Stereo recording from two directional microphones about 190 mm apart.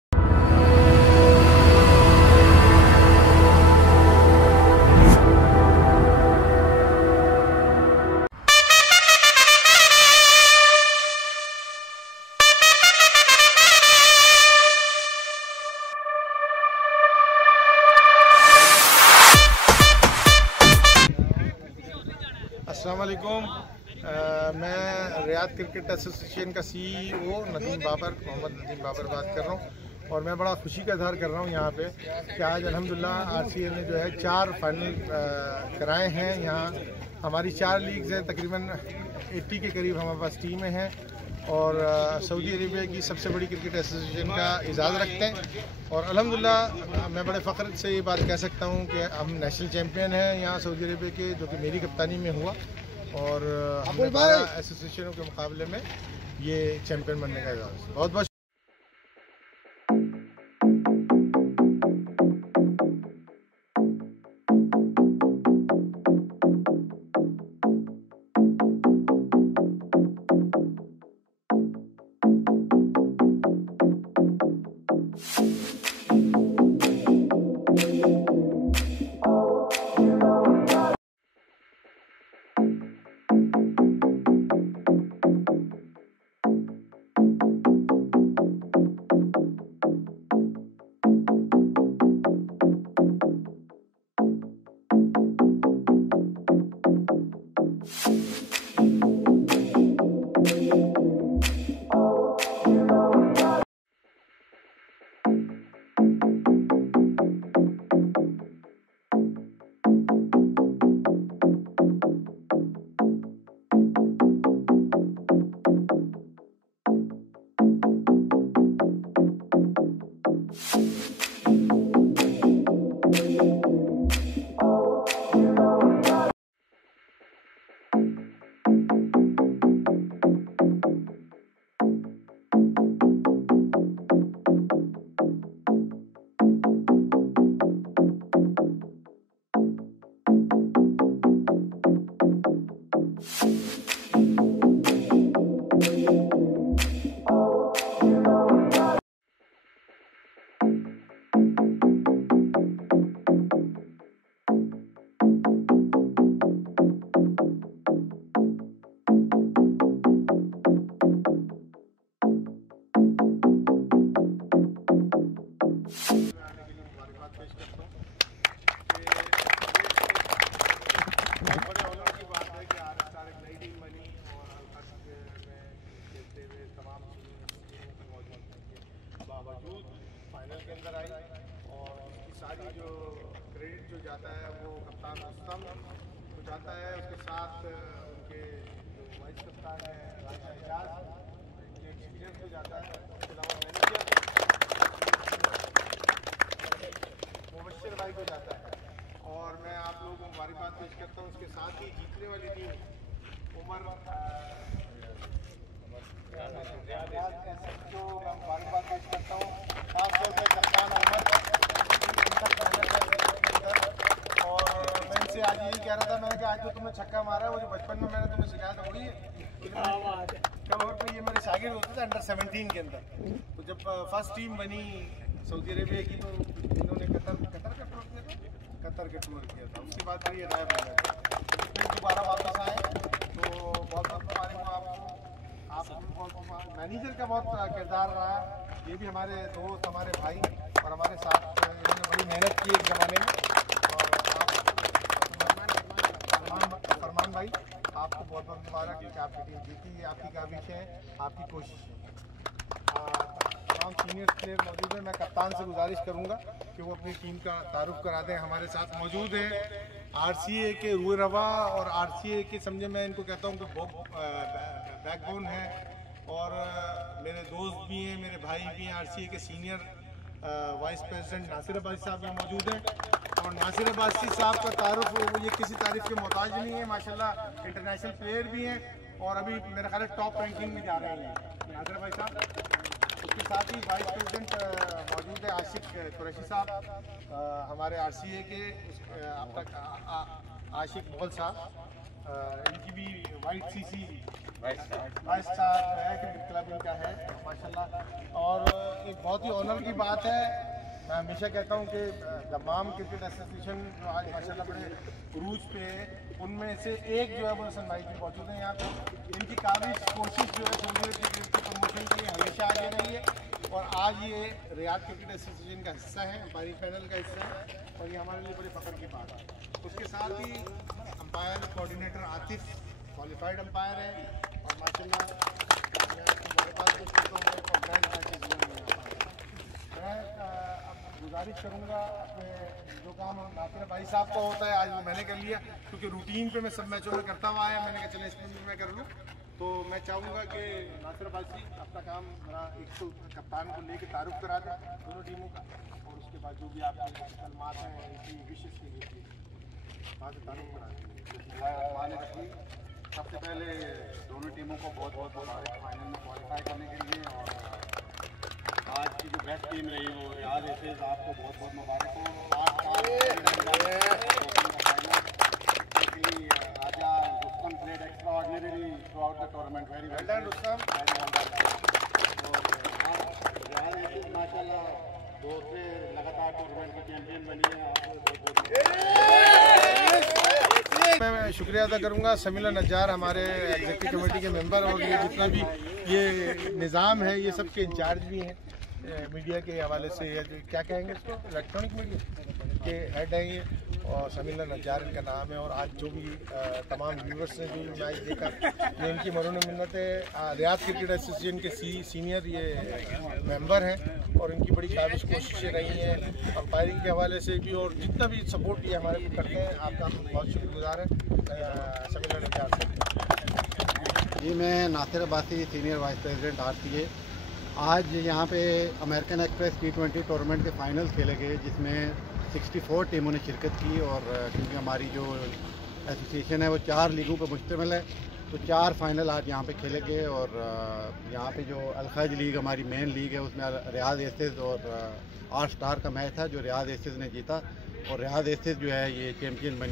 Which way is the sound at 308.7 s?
35° right (ahead or behind).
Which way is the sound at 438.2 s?
5° left (ahead or behind).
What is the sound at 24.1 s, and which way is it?
A man's voice, 5° left (ahead or behind).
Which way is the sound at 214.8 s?
Centre (ahead or behind).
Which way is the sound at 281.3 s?
30° left (ahead or behind).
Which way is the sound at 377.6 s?
25° left (ahead or behind).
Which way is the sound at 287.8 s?
20° left (ahead or behind).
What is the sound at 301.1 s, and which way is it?
Speech, 15° left (ahead or behind).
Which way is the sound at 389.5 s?
15° right (ahead or behind).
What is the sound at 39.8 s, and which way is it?
A man's voice, 10° left (ahead or behind).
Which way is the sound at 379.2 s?
50° left (ahead or behind).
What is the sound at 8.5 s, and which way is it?
Trumpet, centre (ahead or behind).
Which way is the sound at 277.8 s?
15° left (ahead or behind).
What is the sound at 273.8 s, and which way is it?
A man's voice, 35° left (ahead or behind).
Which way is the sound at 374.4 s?
50° left (ahead or behind).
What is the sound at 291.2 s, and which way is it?
Speech, 30° left (ahead or behind).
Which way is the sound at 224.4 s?
5° right (ahead or behind).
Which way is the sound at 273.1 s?
50° left (ahead or behind).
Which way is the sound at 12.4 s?
Centre (ahead or behind).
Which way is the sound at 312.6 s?
25° left (ahead or behind).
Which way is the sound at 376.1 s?
40° left (ahead or behind).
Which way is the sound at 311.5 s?
55° left (ahead or behind).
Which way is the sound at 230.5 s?
30° right (ahead or behind).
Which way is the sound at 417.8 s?
10° left (ahead or behind).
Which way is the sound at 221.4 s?
15° right (ahead or behind).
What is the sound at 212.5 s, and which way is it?
Run, 55° right (ahead or behind).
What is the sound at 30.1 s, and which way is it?
Speech, 10° left (ahead or behind).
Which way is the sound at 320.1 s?
20° left (ahead or behind).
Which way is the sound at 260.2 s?
20° right (ahead or behind).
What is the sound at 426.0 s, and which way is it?
Speech, 10° left (ahead or behind).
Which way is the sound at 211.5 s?
50° right (ahead or behind).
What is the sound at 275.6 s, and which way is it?
Speech, 20° left (ahead or behind).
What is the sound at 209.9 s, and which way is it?
Run, 55° right (ahead or behind).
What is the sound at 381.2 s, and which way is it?
Speech, centre (ahead or behind).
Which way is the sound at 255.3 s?
10° right (ahead or behind).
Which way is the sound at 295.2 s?
20° left (ahead or behind).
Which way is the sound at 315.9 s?
45° left (ahead or behind).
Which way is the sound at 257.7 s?
30° right (ahead or behind).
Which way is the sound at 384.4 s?
25° right (ahead or behind).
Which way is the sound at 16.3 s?
Centre (ahead or behind).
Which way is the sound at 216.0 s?
10° left (ahead or behind).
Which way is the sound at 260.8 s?
Centre (ahead or behind).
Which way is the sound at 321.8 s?
20° left (ahead or behind).